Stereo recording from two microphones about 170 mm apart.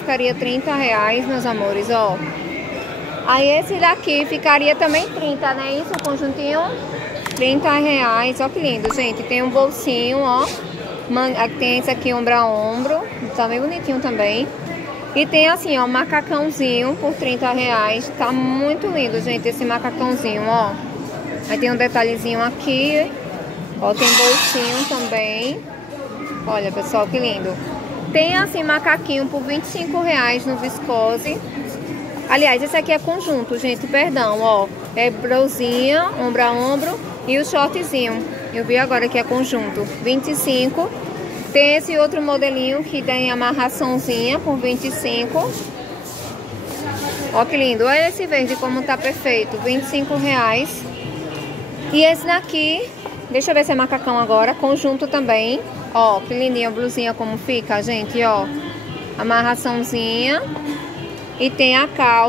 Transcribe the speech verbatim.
Ficaria trinta reais, meus amores, ó. Aí esse daqui ficaria também trinta, né? Isso, o conjuntinho, trinta reais. Ó que lindo, gente. Tem um bolsinho, ó. Tem esse aqui, ombro a ombro. Tá bem bonitinho também. E tem assim, ó, macacãozinho por trinta reais. Tá muito lindo, gente, esse macacãozinho, ó. Aí tem um detalhezinho aqui. Ó, tem bolsinho também. Olha, pessoal, que lindo. Tem assim, macaquinho por vinte e cinco reais no viscose. Aliás, esse aqui é conjunto, gente, perdão, ó. É blusinha, ombro a ombro e o shortzinho. Eu vi agora que é conjunto, vinte e cinco. Tem esse outro modelinho que tem amarraçãozinha por vinte e cinco. Ó que lindo, olha esse verde como tá perfeito, vinte e cinco reais. E esse daqui, deixa eu ver se é macacão agora, conjunto também. Ó, que lindinha a blusinha como fica, gente, ó. Amarraçãozinha. E tem a calça.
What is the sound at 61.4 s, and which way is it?
A woman's voice, 5° right (ahead or behind).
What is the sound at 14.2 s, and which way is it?
A woman's voice, 5° right (ahead or behind).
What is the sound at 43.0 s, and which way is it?
A woman's voice, 5° left (ahead or behind).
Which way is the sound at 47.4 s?
Centre (ahead or behind).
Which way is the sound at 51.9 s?
Centre (ahead or behind).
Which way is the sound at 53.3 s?
10° right (ahead or behind).